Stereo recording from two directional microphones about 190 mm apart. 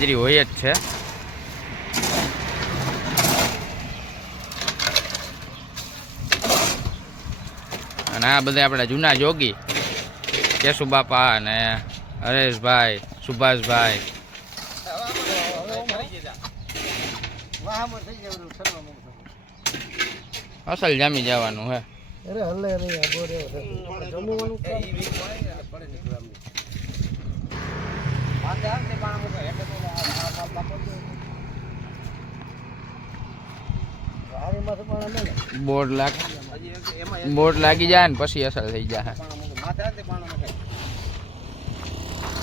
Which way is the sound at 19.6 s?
60° left (ahead or behind).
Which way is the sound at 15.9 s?
60° left (ahead or behind).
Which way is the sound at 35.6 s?
5° right (ahead or behind).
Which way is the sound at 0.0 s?
10° left (ahead or behind).